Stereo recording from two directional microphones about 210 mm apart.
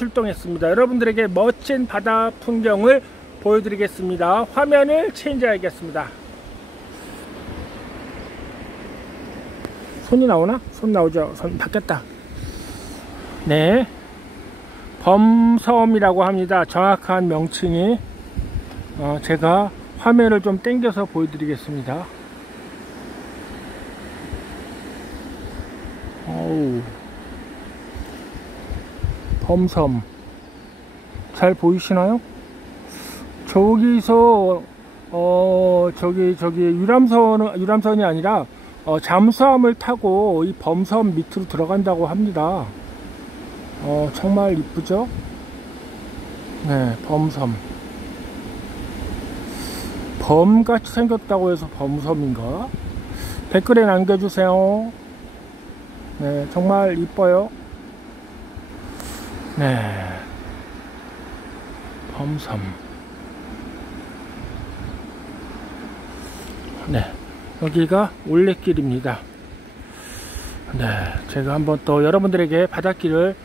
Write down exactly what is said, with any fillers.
출동했습니다. 여러분들에게 멋진 바다 풍경을 보여드리겠습니다. 화면을 체인지하겠습니다. 손이 나오나? 손 나오죠? 손 바뀌었다. 네, 범섬이라고 합니다. 정확한 명칭이. 어, 제가 화면을 좀 당겨서 보여드리겠습니다. 어우, 범섬 잘 보이시나요? 저기서 어 저기 저기 유람선 유람선이 아니라 어, 잠수함을 타고 이 범섬 밑으로 들어간다고 합니다. 어 정말 이쁘죠? 네, 범섬. 범같이 생겼다고 해서 범섬인가? 댓글에 남겨주세요. 네, 정말 이뻐요. 네, 범섬. 네, 여기가 올레길입니다. 네, 제가 한번 또 여러분들에게 바닷길을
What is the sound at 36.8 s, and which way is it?
Speech, 10° right (ahead or behind).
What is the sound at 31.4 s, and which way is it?
Speech, 10° right (ahead or behind).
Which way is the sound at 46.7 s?
15° right (ahead or behind).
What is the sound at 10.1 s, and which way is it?
Speech, 15° right (ahead or behind).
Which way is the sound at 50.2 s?
15° right (ahead or behind).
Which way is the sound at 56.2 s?
15° right (ahead or behind).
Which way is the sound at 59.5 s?
5° right (ahead or behind).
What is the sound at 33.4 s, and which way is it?
Speech, 10° right (ahead or behind).